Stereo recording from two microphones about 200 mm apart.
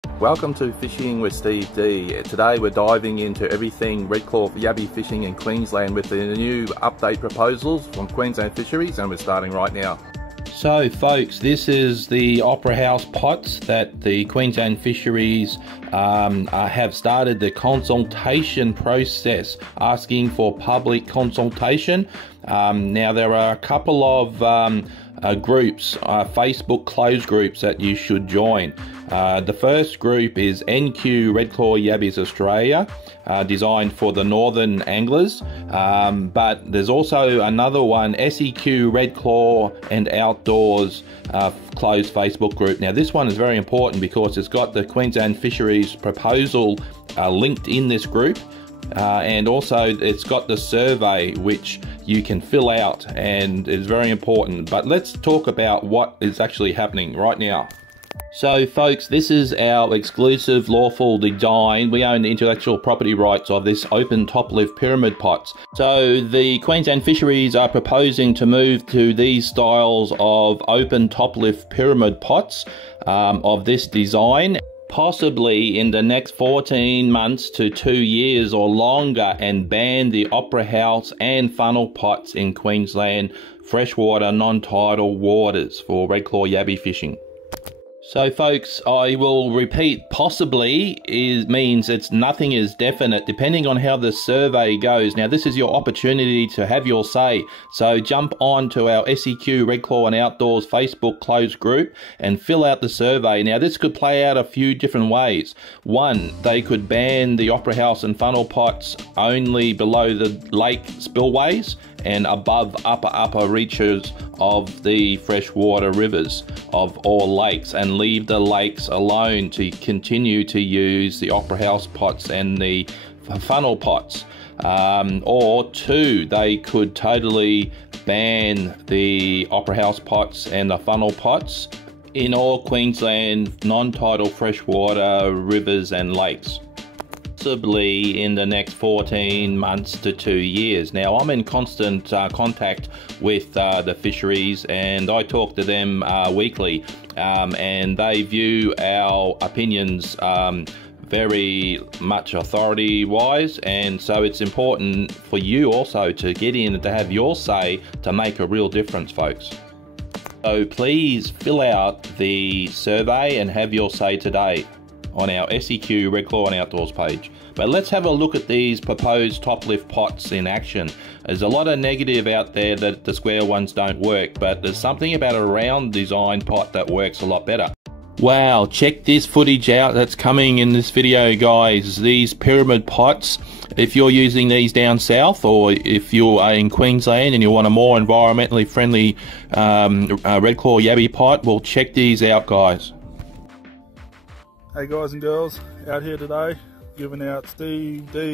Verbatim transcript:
Welcome to Fishing with Steve D. Today we're diving into everything red claw yabby fishing in Queensland with the new update proposals from Queensland Fisheries, and we're starting right now. So folks, this is the Opera House pots that the Queensland Fisheries um, uh, have started the consultation process, asking for public consultation. Um, now there are a couple of um, uh, groups, uh, Facebook closed groups that you should join. Uh, the first group is N Q Red Claw Yabbies Australia, uh, designed for the northern anglers, um, but there's also another one, S E Q Red Claw and Outdoors uh, closed Facebook group. Now this one is very important because it's got the Queensland Fisheries proposal uh, linked in this group. Uh, and also it's got the survey which you can fill out, and it's very important. But let's talk about what is actually happening right now. So folks, this is our exclusive lawful design. We own the intellectual property rights of this open top lift pyramid pots. So the Queensland Fisheries are proposing to move to these styles of open top lift pyramid pots um, of this design, possibly in the next fourteen months to two years or longer, and ban the Opera House and funnel pots in Queensland freshwater non-tidal waters for red claw yabby fishing. So folks, I will repeat, possibly is means it's nothing is definite, depending on how the survey goes. Now this is your opportunity to have your say, so jump on to our S E Q Red Claw and Outdoors Facebook closed group and fill out the survey. Now this could play out a few different ways. One, they could ban the Opera House and funnel pots only below the lake spillways and above upper upper reaches of the freshwater rivers of all lakes, and leave the lakes alone to continue to use the Opera House pots and the funnel pots. Um, or two, they could totally ban the Opera House pots and the funnel pots in all Queensland non-tidal freshwater rivers and lakes, possibly in the next fourteen months to two years. Now I'm in constant uh, contact with uh, the fisheries, and I talk to them uh, weekly, um, and they view our opinions um, very much authority wise, and so it's important for you also to get in and to have your say to make a real difference, folks. So please fill out the survey and have your say today on our S E Q Red Claw and Outdoors page. But let's have a look at these proposed top lift pots in action. There's a lot of negative out there that the square ones don't work, but there's something about a round design pot that works a lot better. Wow, check this footage out that's coming in this video, guys. These pyramid pots, if you're using these down south, or if you are in Queensland and you want a more environmentally friendly um, uh, red claw yabby pot, well, check these out, guys. Hey guys and girls, out here today giving out Steve D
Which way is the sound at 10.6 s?
30° right (ahead or behind).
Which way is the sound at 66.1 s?
30° right (ahead or behind).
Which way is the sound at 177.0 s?
35° right (ahead or behind).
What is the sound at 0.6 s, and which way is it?
Speech, 15° left (ahead or behind).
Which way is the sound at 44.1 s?
25° right (ahead or behind).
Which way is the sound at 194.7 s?
5° left (ahead or behind).